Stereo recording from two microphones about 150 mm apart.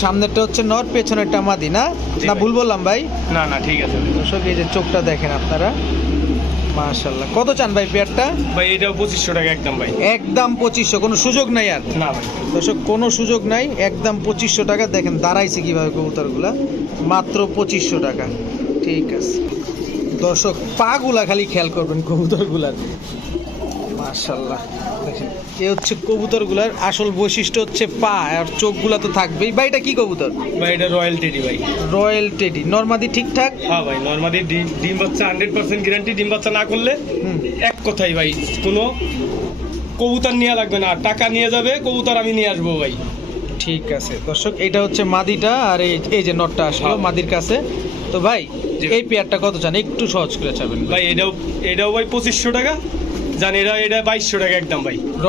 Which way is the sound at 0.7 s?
Centre (ahead or behind).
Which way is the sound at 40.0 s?
55° right (ahead or behind).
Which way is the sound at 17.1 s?
15° left (ahead or behind).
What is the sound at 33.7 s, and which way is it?
Speech, 65° right (ahead or behind).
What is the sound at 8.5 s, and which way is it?
A man's voice, 35° right (ahead or behind).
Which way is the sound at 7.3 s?
10° left (ahead or behind).